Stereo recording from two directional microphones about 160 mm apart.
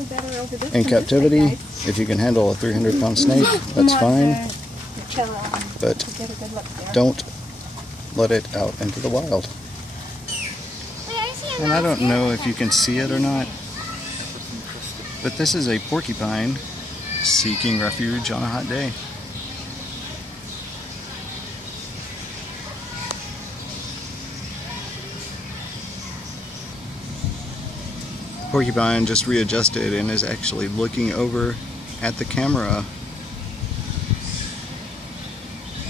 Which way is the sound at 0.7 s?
5° left (ahead or behind).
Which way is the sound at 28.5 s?
5° left (ahead or behind).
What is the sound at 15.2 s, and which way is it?
Speech, centre (ahead or behind).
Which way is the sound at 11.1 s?
30° right (ahead or behind).